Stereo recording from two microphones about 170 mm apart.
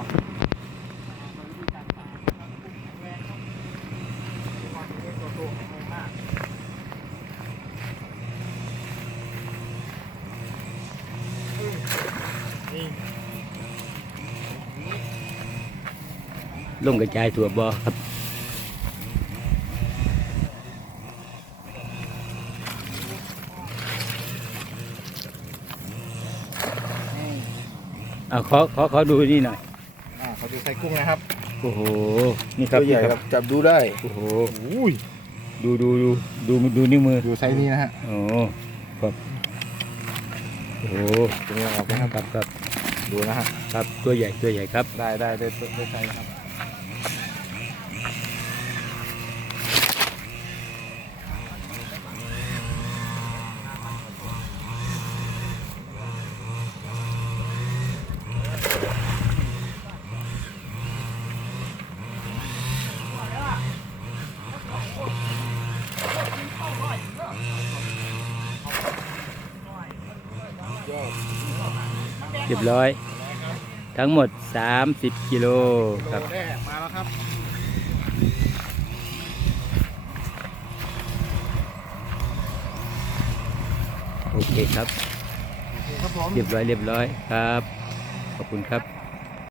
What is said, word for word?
ลงกระจายทั่วบ่อครับเอาขอขอขอดูนี่หน่อยอ่าขอดูไข่กุ้งนะครับโอ้โหนี่ครับใหญ่ครับจับดูได้โอ้โหดูดูดูดูดูนิ้วมือดูไซส์นี้นะฮะโอ้ครับโอ้โหตัวนี้ครับครับครับดูนะฮะครับตัวใหญ่ตัวใหญ่ครับได้ได้ได้ได้ไซส์ครับเรียบร้อยทั้งหมดสามสิบกิโลครับมาแล้วครับโอเคครับเรียบร้อยเรียบร้อยครับขอบคุณครับ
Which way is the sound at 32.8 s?
50° left (ahead or behind).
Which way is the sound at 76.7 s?
20° left (ahead or behind).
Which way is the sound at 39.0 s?
15° left (ahead or behind).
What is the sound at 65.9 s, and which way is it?
Splash, 10° right (ahead or behind).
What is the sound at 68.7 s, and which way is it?
Boat, 10° left (ahead or behind).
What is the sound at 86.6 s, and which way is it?
Speech, 5° left (ahead or behind).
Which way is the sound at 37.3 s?
25° right (ahead or behind).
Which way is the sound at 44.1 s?
Centre (ahead or behind).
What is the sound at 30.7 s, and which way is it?
Speech, 35° right (ahead or behind).